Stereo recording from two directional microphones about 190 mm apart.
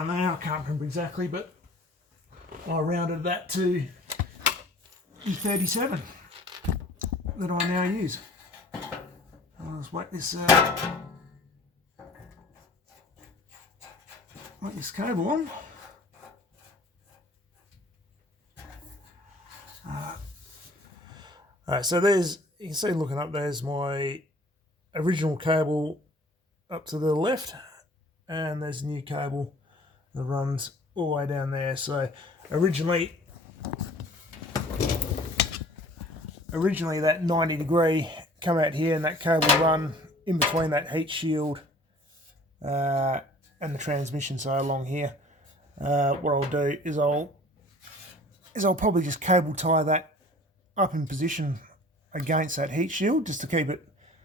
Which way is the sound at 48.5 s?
45° right (ahead or behind).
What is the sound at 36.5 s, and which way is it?
Speech, 10° right (ahead or behind).